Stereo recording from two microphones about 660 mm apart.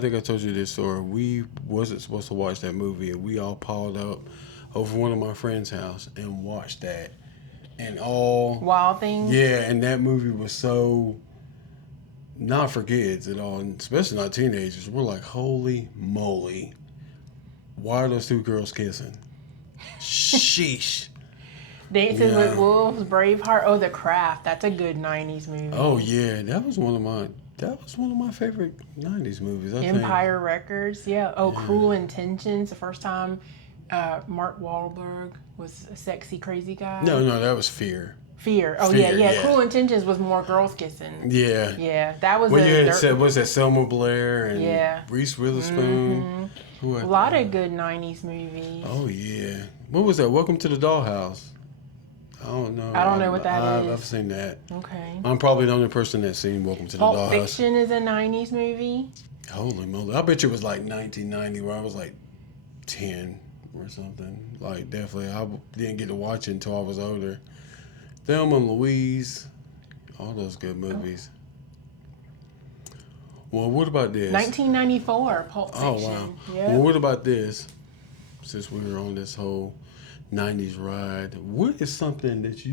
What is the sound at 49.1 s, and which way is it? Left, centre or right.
Speech, left.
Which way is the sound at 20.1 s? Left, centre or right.
Left.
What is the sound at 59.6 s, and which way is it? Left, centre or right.
Speech, left.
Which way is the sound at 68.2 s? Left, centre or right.
Left.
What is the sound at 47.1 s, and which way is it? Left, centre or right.
Speech, right.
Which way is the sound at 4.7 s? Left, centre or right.
Left.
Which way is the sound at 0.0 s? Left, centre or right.
Left.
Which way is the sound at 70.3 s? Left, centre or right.
Left.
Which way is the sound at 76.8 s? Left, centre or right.
Left.